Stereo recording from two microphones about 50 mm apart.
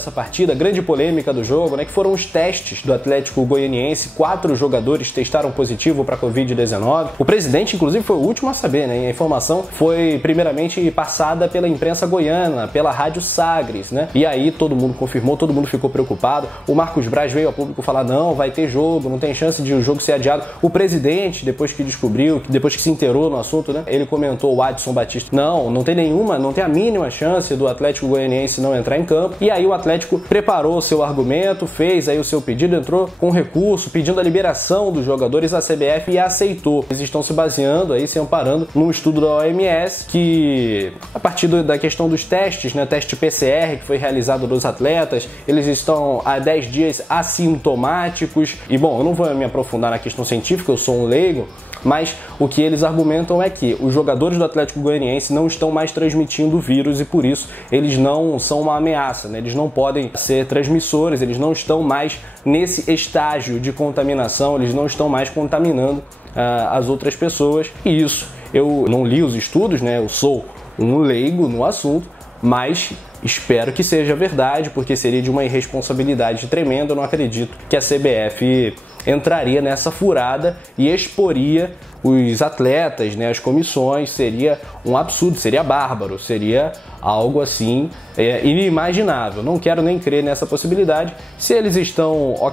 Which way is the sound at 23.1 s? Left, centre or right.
Left.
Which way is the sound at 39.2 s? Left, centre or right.
Left.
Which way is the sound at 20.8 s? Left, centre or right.
Left.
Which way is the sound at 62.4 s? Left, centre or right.
Left.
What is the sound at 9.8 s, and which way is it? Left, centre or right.
Speech, left.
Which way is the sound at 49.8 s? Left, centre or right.
Left.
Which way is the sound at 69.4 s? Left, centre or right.
Left.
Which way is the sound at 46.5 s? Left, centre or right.
Left.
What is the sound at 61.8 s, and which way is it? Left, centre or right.
Speech, left.